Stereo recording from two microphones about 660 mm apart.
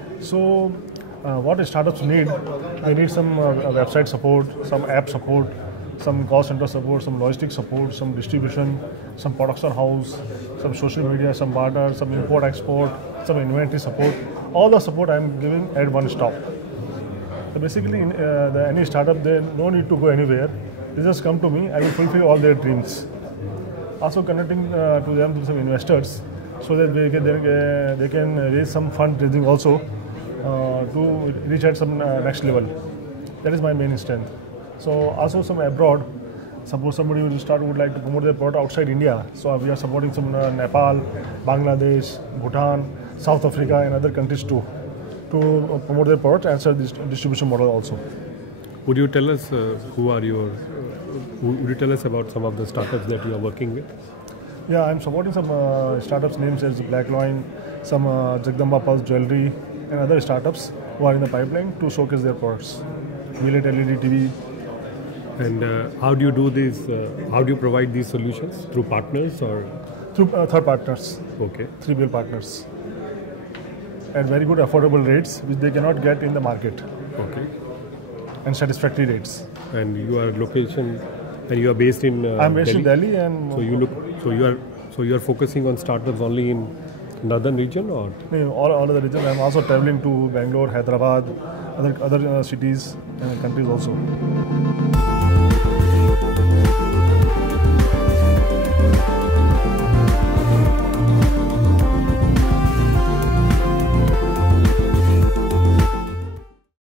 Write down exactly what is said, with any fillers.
So uh, what startups need, they need some uh, website support, some app support, some call center support, some logistics support, some distribution, some production house, some social media, some barter, some import export, some inventory support. All the support I am giving at one stop. So basically, in, uh, the, any startup, they no need to go anywhere. They just come to me. I will fulfill all their dreams. Also connecting uh, to them to some investors, so that they can, they, they can raise some fundraising also uh, to reach at some uh, next level. That is my main strength. So also some abroad. Suppose somebody will start would like to promote their product outside India. So we are supporting some uh, Nepal, Bangladesh, Bhutan, South Africa, and other countries too, to promote their product and sell this distribution model also. Would you tell us uh, who are your? Uh, would you tell us about some of the startups that you are working with? Yeah, I'm supporting some uh, startups names as Blackloin, some uh, Jagdamba Pulse Jewelry, and other startups who are in the pipeline to showcase their products. Millet L E D T V. And uh, how do you do these? Uh, how do you provide these solutions? Through partners or? Through uh, third partners. Okay. three B L partners. At very good affordable rates, which they cannot get in the market. Okay. And satisfactory rates. And you are location, and you are based in. Uh, I'm based Delhi? in Delhi, and so you look. So you are. So you are focusing on startups only in northern region, or? No, all all of the region. I'm also traveling to Bangalore, Hyderabad, other other uh, cities and countries also.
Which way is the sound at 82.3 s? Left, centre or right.
Right.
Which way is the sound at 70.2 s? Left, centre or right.
Right.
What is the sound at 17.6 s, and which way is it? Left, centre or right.
A man's voice, right.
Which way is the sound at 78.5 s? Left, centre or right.
Right.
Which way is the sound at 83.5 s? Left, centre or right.
Centre.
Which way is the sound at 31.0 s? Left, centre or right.
Right.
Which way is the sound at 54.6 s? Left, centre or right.
Right.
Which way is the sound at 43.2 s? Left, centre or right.
Right.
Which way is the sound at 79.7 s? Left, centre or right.
Centre.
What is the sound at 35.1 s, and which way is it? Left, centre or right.
Speech, right.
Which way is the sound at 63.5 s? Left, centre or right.
Right.